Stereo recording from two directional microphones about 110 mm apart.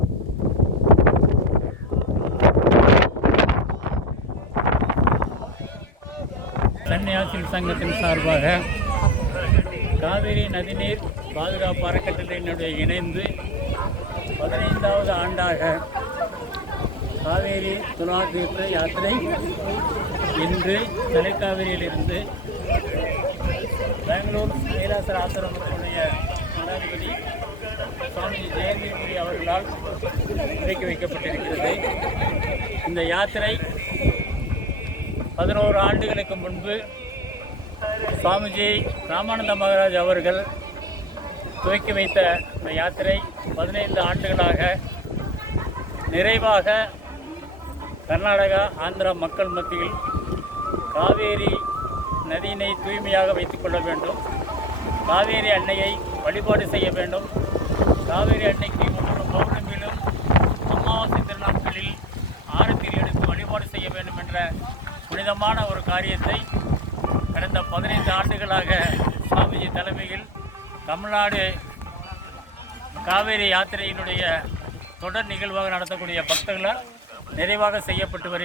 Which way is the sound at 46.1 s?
10° right (ahead or behind).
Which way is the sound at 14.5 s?
20° right (ahead or behind).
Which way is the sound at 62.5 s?
10° right (ahead or behind).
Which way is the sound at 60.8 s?
10° right (ahead or behind).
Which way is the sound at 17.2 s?
25° right (ahead or behind).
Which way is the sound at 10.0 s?
15° right (ahead or behind).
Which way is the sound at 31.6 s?
50° left (ahead or behind).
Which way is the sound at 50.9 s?
15° right (ahead or behind).